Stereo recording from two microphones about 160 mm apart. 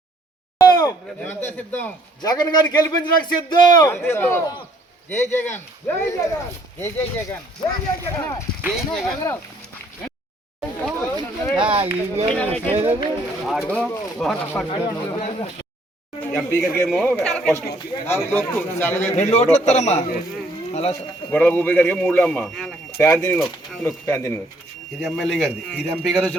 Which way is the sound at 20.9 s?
10° left (ahead or behind).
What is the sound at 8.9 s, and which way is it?
Speech, centre (ahead or behind).